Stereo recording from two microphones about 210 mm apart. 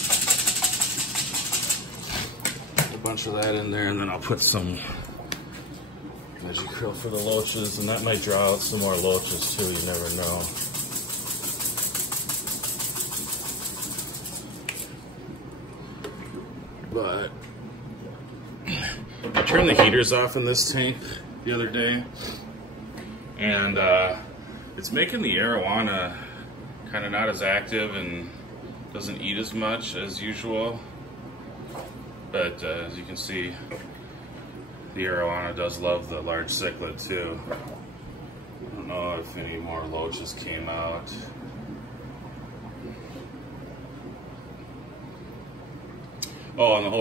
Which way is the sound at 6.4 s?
20° left (ahead or behind).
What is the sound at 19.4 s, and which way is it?
Speech, 5° right (ahead or behind).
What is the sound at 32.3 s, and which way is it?
Speech, 5° right (ahead or behind).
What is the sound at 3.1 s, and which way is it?
Speech, 15° left (ahead or behind).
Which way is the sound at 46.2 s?
10° right (ahead or behind).